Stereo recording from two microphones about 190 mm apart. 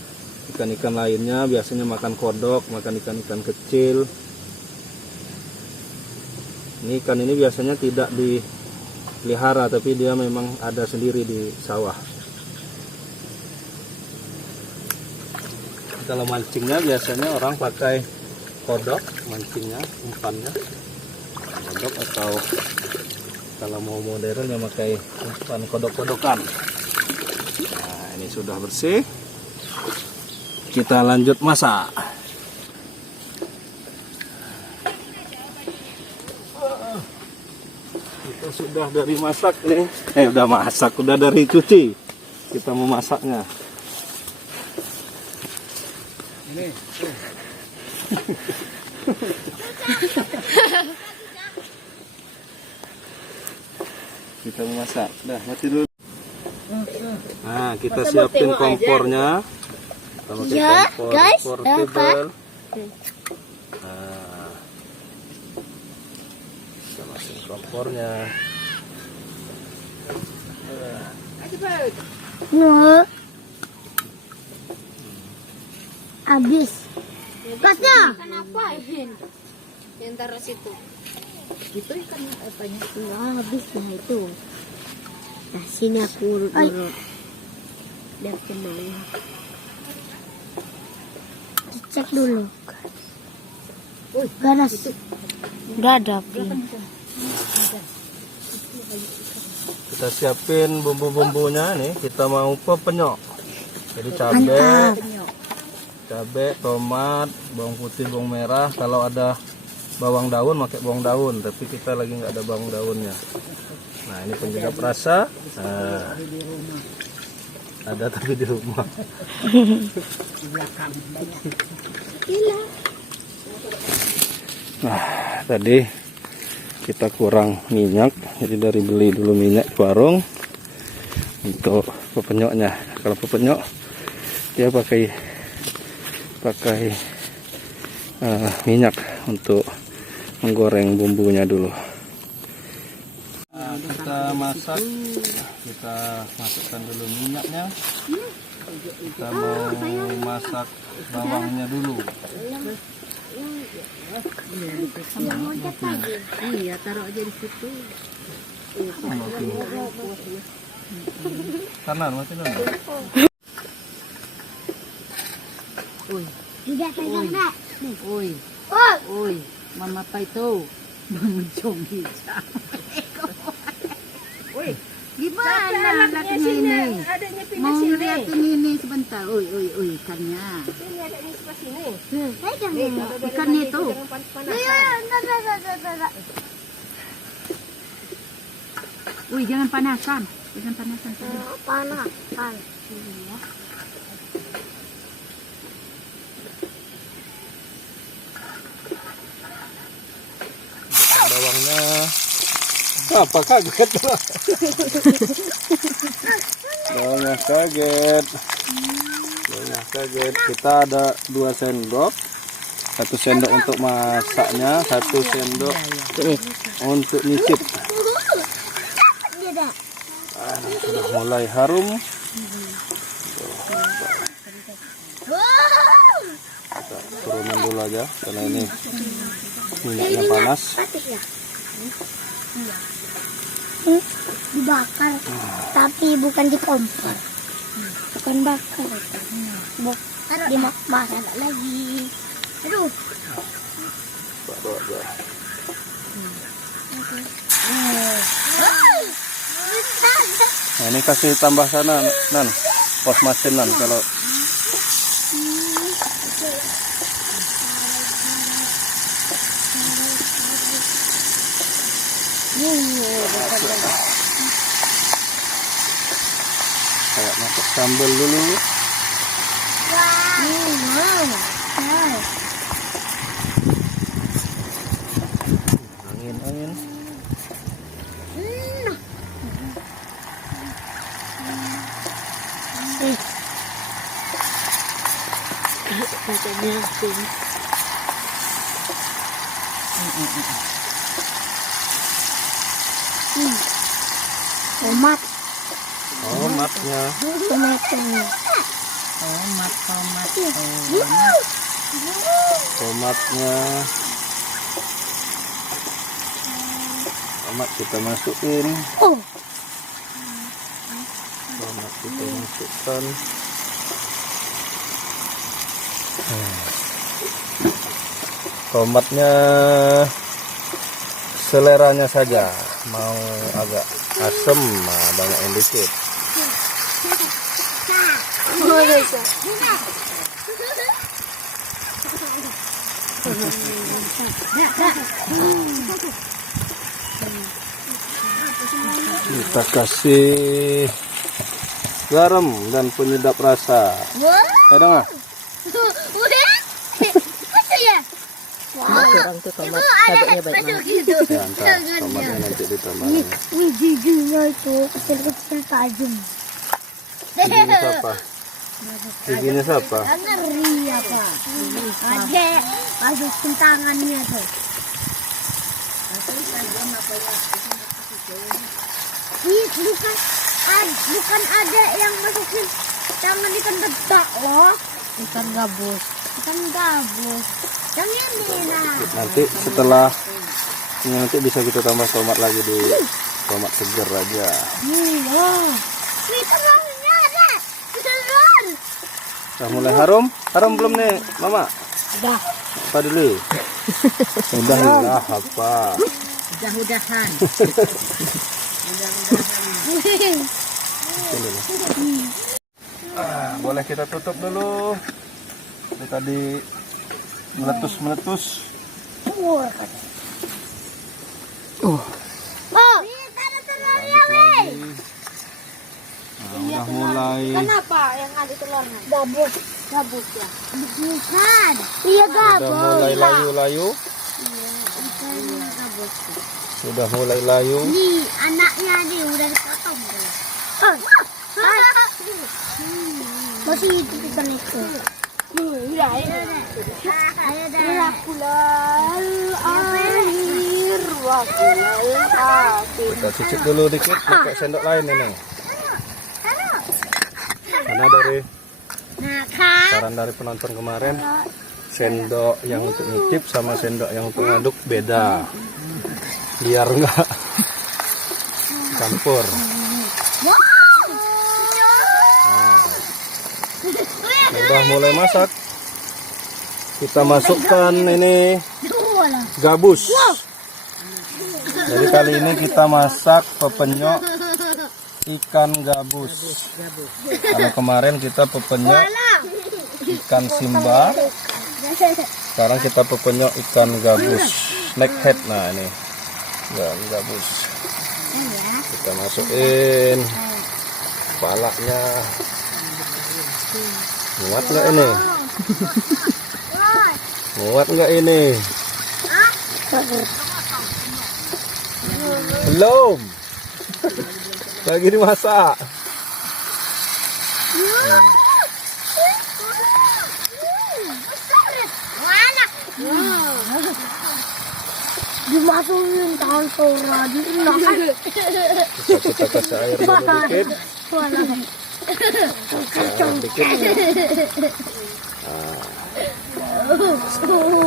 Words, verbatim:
Ikan-ikan lainnya biasanya makan kodok, makan ikan-ikan kecil. Ini ikan ini biasanya tidak dipelihara, tapi dia memang ada sendiri di sawah. Kalau mancingnya biasanya orang pakai kodok, mancingnya, umpannya kodok, atau kalau mau modern ya pakai umpan kodok-kodokan. Nah, ini sudah bersih, kita lanjut masak. Kita sudah dari masak nih, eh udah masak, udah dari cuci, kita mau masaknya. Ini, kita memasak, dah mati dulu. Nah, kita siapin kompornya. Kita pakai ya, kompor, guys, portable. Nah, kita masukin kompornya. Nah, habis. Gasnya. Kenapa ini? Yang taruh situ. Itu ikan apanya? Enggak habis lah itu. Nah, sini aku urut dulu. Biar kembali. Cek dulu. Oh, ganas. Udah ada. Kita siapin bumbu-bumbunya nih. Kita mau pepenyok. Jadi cabai, cabai, tomat, bawang putih, bawang merah. Kalau ada bawang daun, pakai bawang daun. Tapi kita lagi nggak ada bawang daunnya. Nah, ini penyedap rasa. Nah, ada tapi di rumah. Di belakang. Nah, tadi kita kurang minyak, jadi dari beli dulu minyak di warung untuk pepenyoknya. Kalau pepenyok dia pakai pakai uh, minyak untuk menggoreng bumbunya dulu. Nah, kita masak, kita masukkan dulu minyaknya. Kita mau masak bawangnya dulu. Iya, taruh aja di situ. Kanan masih dulu. Oi, tidak pegang nak. Oi, oi, mama apa itu? Mencongki. Oi, gimana anaknya ini? Mau liatin ini sebentar. Oi, oi, oi, ikannya. Ini ada di sebelah sini. Ikannya itu. Wih, jangan panasan. Jangan panasan. Panasan. Bawangnya. Apa kaget lah. Bawangnya kaget. Bawangnya kaget. Kita ada dua sendok. Satu sendok untuk masaknya, satu sendok untuk nyicip. Ah, sudah mulai harum. Kita turunin dulu aja karena ini minyaknya panas. Dibakar, tapi bukan di kompor. Bukan bakar. Dimasak lagi. Aduh. Baru aja. Nah, ini kasih tambah sana, Nan. Pos mesin, Nan, kalau kayak masuk sambal dulu. Wow. Angin, angin. Kanya natin. Hmm. Tomat. Tomatnya. Tomatnya. Tomat, tomat, tomat. Tomatnya. Tomat kita masukin. Oh. Tomat kita masukkan. Tomatnya seleranya saja, mau agak asam, nah banyakin dikit. Kita kasih garam dan penyedap rasa. Ada nggak? Kurang tuh tomat, cabenya baik banget. Ya, entar tomatnya nanti ditambahin. Ini giginya itu kecil-kecil tajam. Giginya siapa? Giginya siapa? Ngeri apa? Ada masuk kentangannya tuh. Ih, bukan bukan ada yang masukin tangan ikan dedak loh. Ikan gabus. Ikan gabus. Nanti setelah ini nanti bisa kita tambah tomat lagi di tomat segar aja. Sudah mulai harum? Harum belum nih, Mama? Sudah. Apa dulu? Sudah lah apa? Mudah-mudahan. Ah, boleh kita tutup dulu. Ini tadi meletus-meletus. Oh. Nah, udah mulai. Kenapa yang ada telurnya? Gabus, gabus ya. Bukan. Iya gabus. Sudah mulai layu-layu. Iya, ikannya gabus. Sudah mulai layu. Nih, anaknya nih udah dipotong. Oh. Masih itu ikan itu. Ya, kita cicip dulu dikit pakai sendok lain ini. Karena dari saran dari penonton kemarin, sendok yang untuk nyicip sama sendok yang untuk ngaduk beda, biar enggak campur. Udah mulai masak, kita masukkan ini gabus. Jadi kali ini kita masak pepenyok ikan gabus. Kalau kemarin kita pepenyok ikan simba, sekarang kita pepenyok ikan gabus snakehead. Nah ini ikan gabus, kita masukin kepalanya. Muat nggak ini? Muat nggak ini? Belum. Lagi dimasak. Hmm. Dimasukin tahun sora di kita, kita kasih air dulu dikit. Air dikit. Ah.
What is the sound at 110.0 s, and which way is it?
Speech, 15° left (ahead or behind).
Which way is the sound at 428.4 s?
70° right (ahead or behind).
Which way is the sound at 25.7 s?
5° left (ahead or behind).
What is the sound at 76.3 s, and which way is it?
A child's voice, 60° left (ahead or behind).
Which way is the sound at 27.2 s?
5° left (ahead or behind).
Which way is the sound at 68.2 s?
50° left (ahead or behind).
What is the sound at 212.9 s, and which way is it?
Speech, 30° left (ahead or behind).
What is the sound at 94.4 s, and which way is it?
A child's voice, 65° left (ahead or behind).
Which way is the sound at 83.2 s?
65° left (ahead or behind).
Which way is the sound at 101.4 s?
30° left (ahead or behind).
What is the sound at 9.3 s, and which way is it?
Speech, 15° left (ahead or behind).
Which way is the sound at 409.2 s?
35° right (ahead or behind).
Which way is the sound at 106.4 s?
15° left (ahead or behind).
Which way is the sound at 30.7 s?
20° left (ahead or behind).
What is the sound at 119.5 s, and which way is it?
Speech, 5° left (ahead or behind).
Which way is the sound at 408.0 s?
10° left (ahead or behind).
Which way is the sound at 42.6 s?
5° left (ahead or behind).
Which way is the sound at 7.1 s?
15° left (ahead or behind).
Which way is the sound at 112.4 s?
10° left (ahead or behind).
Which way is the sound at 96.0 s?
35° left (ahead or behind).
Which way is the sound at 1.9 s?
10° left (ahead or behind).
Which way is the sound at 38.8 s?
10° left (ahead or behind).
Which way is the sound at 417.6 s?
30° right (ahead or behind).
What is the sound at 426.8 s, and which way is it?
Speech, 20° left (ahead or behind).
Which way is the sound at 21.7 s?
Centre (ahead or behind).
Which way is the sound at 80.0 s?
60° left (ahead or behind).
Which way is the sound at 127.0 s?
5° left (ahead or behind).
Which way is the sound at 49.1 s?
35° right (ahead or behind).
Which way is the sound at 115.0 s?
5° left (ahead or behind).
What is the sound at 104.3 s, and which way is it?
Speech, 65° left (ahead or behind).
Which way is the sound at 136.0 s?
5° left (ahead or behind).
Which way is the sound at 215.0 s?
5° left (ahead or behind).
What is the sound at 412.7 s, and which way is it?
Children playing, 35° right (ahead or behind).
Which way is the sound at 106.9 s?
30° left (ahead or behind).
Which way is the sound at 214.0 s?
15° left (ahead or behind).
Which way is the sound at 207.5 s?
35° left (ahead or behind).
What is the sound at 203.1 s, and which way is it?
Speech, 35° left (ahead or behind).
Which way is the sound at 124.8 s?
10° left (ahead or behind).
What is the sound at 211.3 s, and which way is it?
Speech, 35° left (ahead or behind).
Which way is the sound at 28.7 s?
Centre (ahead or behind).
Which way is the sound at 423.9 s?
Centre (ahead or behind).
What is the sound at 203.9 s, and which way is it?
Speech, 15° left (ahead or behind).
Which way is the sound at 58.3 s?
70° left (ahead or behind).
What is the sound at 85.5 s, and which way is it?
A child's voice, 70° left (ahead or behind).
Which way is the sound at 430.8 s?
65° right (ahead or behind).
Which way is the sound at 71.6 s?
50° left (ahead or behind).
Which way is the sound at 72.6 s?
60° left (ahead or behind).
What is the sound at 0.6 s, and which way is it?
Speech, 25° left (ahead or behind).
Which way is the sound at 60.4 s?
65° left (ahead or behind).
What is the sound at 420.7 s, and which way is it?
Speech, centre (ahead or behind).